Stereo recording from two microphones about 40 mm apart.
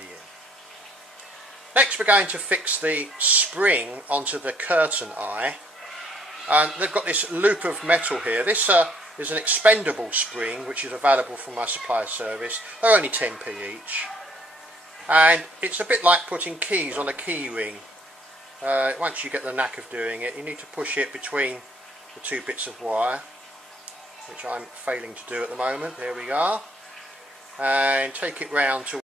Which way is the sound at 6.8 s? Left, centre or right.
Right.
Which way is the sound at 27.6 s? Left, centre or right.
Right.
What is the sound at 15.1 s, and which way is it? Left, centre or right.
Speech, right.